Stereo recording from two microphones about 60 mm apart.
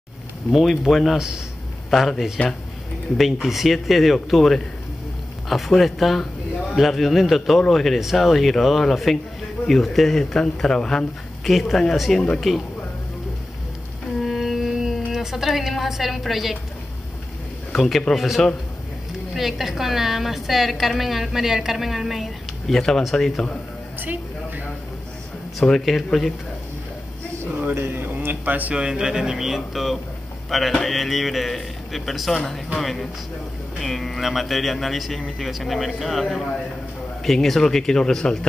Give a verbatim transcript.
Muy buenas tardes ya. veintisiete de octubre. Afuera está la reunión de todos los egresados y graduados de la F E N y ustedes están trabajando. ¿Qué están haciendo aquí? Mm, nosotros vinimos a hacer un proyecto. ¿Con qué profesor? El proyecto es con la máster Carmen, María del Carmen Almeida. ¿Y ya está avanzadito? Sí. ¿Sobre qué es el proyecto? Sobre un espacio de entretenimiento para el aire libre de personas, de jóvenes, en la materia análisis e investigación de mercados. Bien, eso es lo que quiero resaltar.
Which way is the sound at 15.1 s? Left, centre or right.
Centre.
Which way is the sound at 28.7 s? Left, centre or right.
Centre.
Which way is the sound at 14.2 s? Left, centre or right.
Centre.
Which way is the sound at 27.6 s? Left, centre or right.
Right.